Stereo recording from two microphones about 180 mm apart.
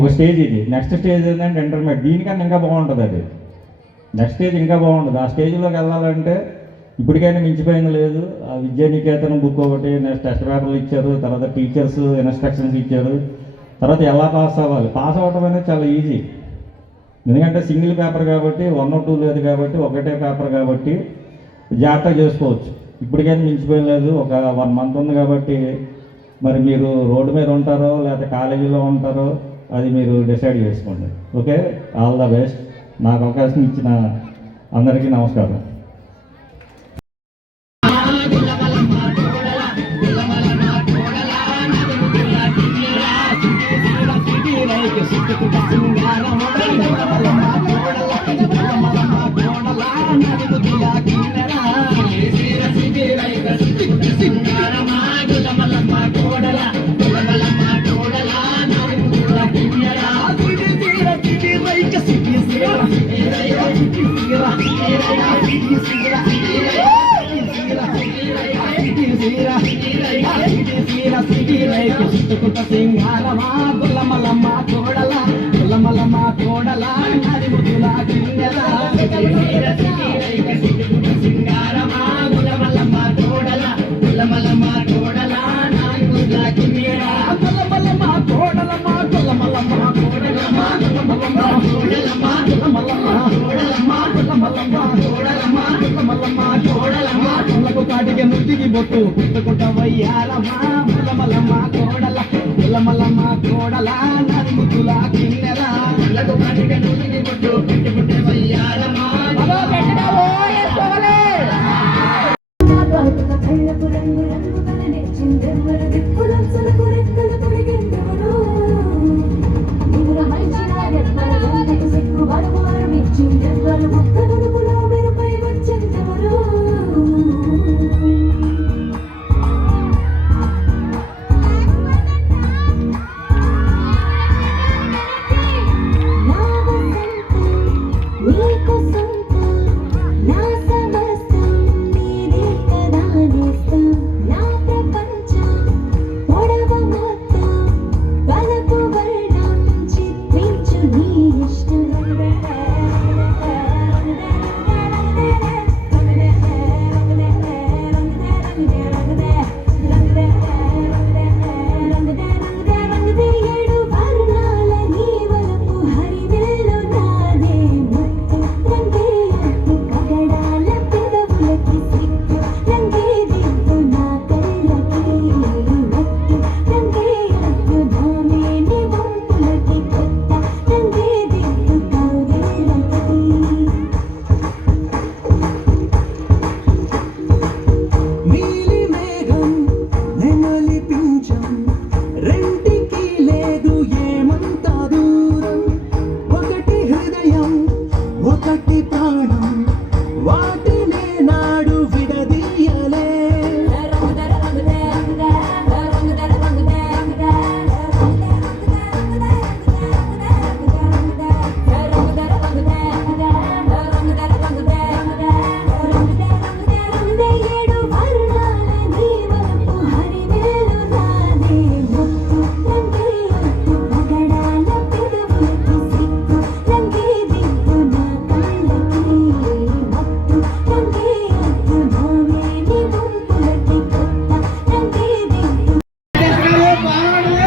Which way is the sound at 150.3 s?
60° right (ahead or behind).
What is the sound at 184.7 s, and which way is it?
Music, 30° right (ahead or behind).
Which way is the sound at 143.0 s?
30° right (ahead or behind).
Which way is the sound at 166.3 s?
60° right (ahead or behind).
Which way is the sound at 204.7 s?
20° right (ahead or behind).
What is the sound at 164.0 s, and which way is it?
Music, 30° right (ahead or behind).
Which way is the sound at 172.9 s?
60° right (ahead or behind).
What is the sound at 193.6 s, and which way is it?
Music, 30° right (ahead or behind).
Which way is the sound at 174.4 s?
30° right (ahead or behind).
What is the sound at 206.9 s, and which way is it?
Music, 20° right (ahead or behind).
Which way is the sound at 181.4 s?
30° right (ahead or behind).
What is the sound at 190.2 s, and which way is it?
Music, 30° right (ahead or behind).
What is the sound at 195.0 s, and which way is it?
Music, 10° right (ahead or behind).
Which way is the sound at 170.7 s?
30° right (ahead or behind).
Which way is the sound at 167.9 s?
30° right (ahead or behind).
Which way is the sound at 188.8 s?
30° right (ahead or behind).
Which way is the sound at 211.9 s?
15° right (ahead or behind).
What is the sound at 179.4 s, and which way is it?
Music, 60° right (ahead or behind).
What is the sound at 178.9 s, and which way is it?
Music, 35° right (ahead or behind).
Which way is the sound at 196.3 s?
10° right (ahead or behind).